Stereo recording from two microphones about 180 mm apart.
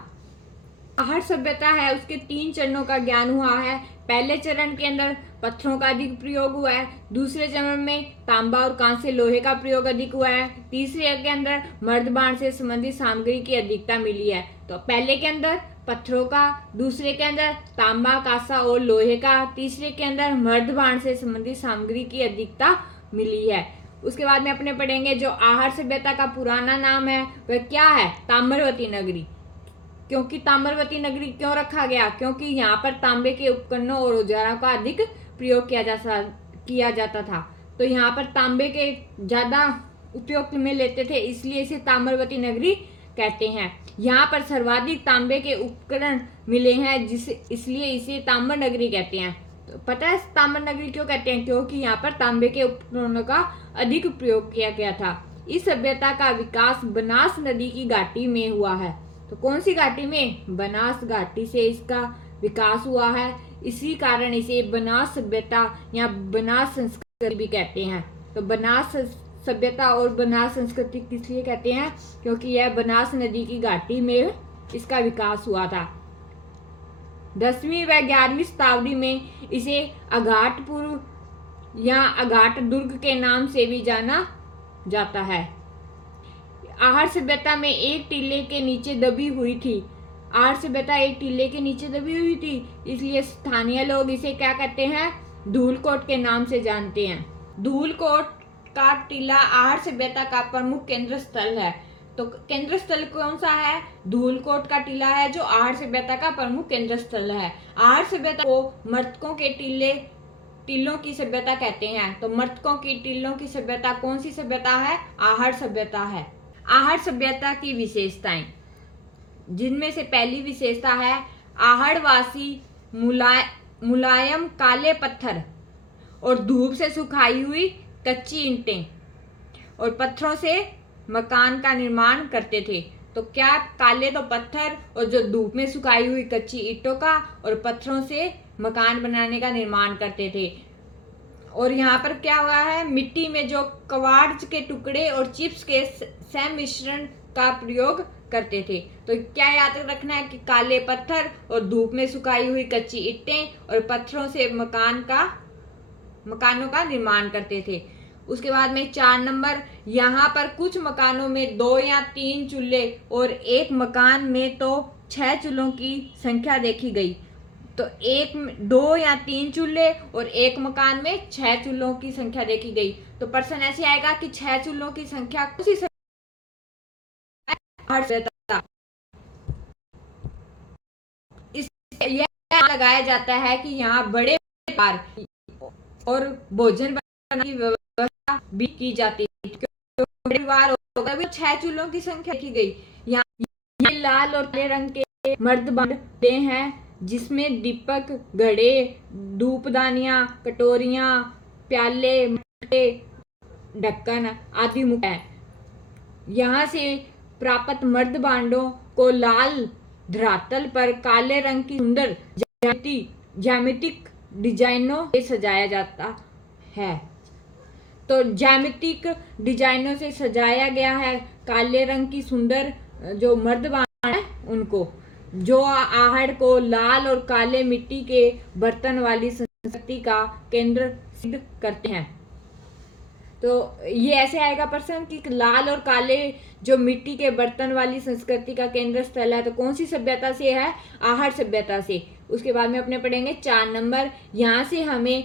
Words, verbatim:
आहट सभ्यता है उसके तीन चरणों का ज्ञान हुआ है। पहले चरण के अंदर पत्थरों का अधिक प्रयोग हुआ है, दूसरे चरण में तांबा और कांस्य लोहे का प्रयोग अधिक हुआ है, तीसरे के अंदर मर्द बाण से संबंधित सामग्री की अधिकता मिली है। तो पहले के अंदर पत्थरों का, दूसरे के अंदर तांबा, कांसा और लोहे का, तीसरे के अंदर मर्द बाण से संबंधित सामग्री की अधिकता मिली है। उसके बाद में अपने पढ़ेंगे जो आहट सभ्यता का पुराना नाम है वह क्या है, ताम्रवती नगरी। क्योंकि ताम्रवती नगरी क्यों रखा गया, क्योंकि यहाँ पर तांबे के उपकरणों और औजारों का अधिक प्रयोग किया जा किया जाता था। तो यहाँ पर तांबे के ज्यादा उपयोग में लेते थे, इसलिए इसे ताम्रवती नगरी कहते हैं। यहाँ पर सर्वाधिक तांबे के उपकरण मिले हैं, जिसे इसलिए इसे ताम्र नगरी कहते हैं। तो पता है ताम्र नगरी क्यों कहते हैं, क्योंकि यहाँ पर तांबे के उपकरणों का अधिक प्रयोग किया गया था। इस सभ्यता का विकास बनास नदी की घाटी में हुआ है। तो कौन सी घाटी में, बनास घाटी से इसका विकास हुआ है, इसी कारण इसे बनास सभ्यता या बनास संस्कृति भी कहते हैं। तो बनास सभ्यता और बनास संस्कृति किस लिए कहते हैं, क्योंकि यह बनास नदी की घाटी में इसका विकास हुआ था। दसवीं व ग्यारहवीं शताब्दी में इसे अघाटपुर या अघाट दुर्ग के नाम से भी जाना जाता है। आहट सभ्यता में एक टीले के नीचे दबी हुई थी। आहट सभ्यता एक टीले के नीचे दबी हुई थी, इसलिए स्थानीय लोग इसे क्या कहते हैं, धूलकोट के नाम से जानते हैं। धूलकोट का टीला आहट सभ्यता का प्रमुख केंद्र स्थल है। तो केंद्र स्थल कौन सा है, धूलकोट का टीला है जो आहट सभ्यता का प्रमुख केंद्र स्थल है। आहट सभ्यता को मृतकों के टीले टीलों की सभ्यता कहते हैं। तो मृतकों की टीलों की सभ्यता कौन सी सभ्यता है, आहट सभ्यता है। आहट सभ्यता की विशेषताएं, जिनमें से पहली विशेषता है आहड़वासी मुलाय मुलायम काले पत्थर और धूप से सुखाई हुई कच्ची ईंटें और पत्थरों से मकान का निर्माण करते थे। तो क्या, काले तो पत्थर और जो धूप में सुखाई हुई कच्ची ईंटों का और पत्थरों से मकान बनाने का निर्माण करते थे। और यहाँ पर क्या हुआ है, मिट्टी में जो क्वार्ट्ज के टुकड़े और चिप्स के सम्मिश्रण का प्रयोग करते थे। तो क्या याद रखना है कि काले पत्थर और धूप में सुखाई हुई कच्ची ईंटें और पत्थरों से मकान का मकानों का निर्माण करते थे। उसके बाद में चार नंबर, यहाँ पर कुछ मकानों में दो या तीन चूल्हे और एक मकान में तो छह चूल्हों की संख्या देखी गई। तो एक दो या तीन चूल्हे और एक मकान में छह चूल्हों की संख्या देखी गई। तो प्रश्न ऐसे आएगा कि छह चूल्हों की संख्या उसी इस यह लगाया जाता है कि यहाँ बड़े और भोजन बनाने की व्यवस्था भी की जाती है। परिवार होगा छह चूल्हों की संख्या देखी गई। यहाँ लाल और काले रंग के मर्द बांधे हैं, जिसमें दीपक, घड़े, धूपदानियां, कटोरियां, प्याले, मटके, ढक्कन आदि मुख्य है। यहाँ से प्राप्त मर्द भांडों को लाल धरातल पर काले रंग की सुंदर ज्यामितिक डिजाइनों से सजाया जाता है। तो ज्यामितिक डिजाइनों से सजाया गया है काले रंग की सुंदर जो मर्द भांड है उनको, जो आहड़ को लाल और काले मिट्टी के बर्तन वाली संस्कृति का केंद्र सिद्ध करते हैं। तो ये ऐसे आएगा प्रश्न कि लाल और काले जो मिट्टी के बर्तन वाली संस्कृति का केंद्र स्थल है, तो कौन सी सभ्यता से है, आहड़ सभ्यता से। उसके बाद में अपने पढ़ेंगे चार नंबर, यहाँ से हमें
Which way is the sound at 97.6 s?
25° left (ahead or behind).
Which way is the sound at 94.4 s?
35° left (ahead or behind).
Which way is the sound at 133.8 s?
20° left (ahead or behind).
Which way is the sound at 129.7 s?
20° left (ahead or behind).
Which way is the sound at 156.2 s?
20° left (ahead or behind).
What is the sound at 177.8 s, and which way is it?
Speech, 20° left (ahead or behind).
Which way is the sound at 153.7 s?
25° left (ahead or behind).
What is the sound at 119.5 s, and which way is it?
A woman's voice, 20° left (ahead or behind).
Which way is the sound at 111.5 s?
25° left (ahead or behind).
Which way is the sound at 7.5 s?
40° left (ahead or behind).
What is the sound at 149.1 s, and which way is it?
A woman's voice, 20° left (ahead or behind).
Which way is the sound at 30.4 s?
45° left (ahead or behind).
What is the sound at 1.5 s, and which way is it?
A woman's voice, 45° left (ahead or behind).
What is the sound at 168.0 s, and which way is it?
A woman's voice, 20° left (ahead or behind).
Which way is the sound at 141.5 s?
25° left (ahead or behind).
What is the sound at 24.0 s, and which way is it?
A woman's voice, 40° left (ahead or behind).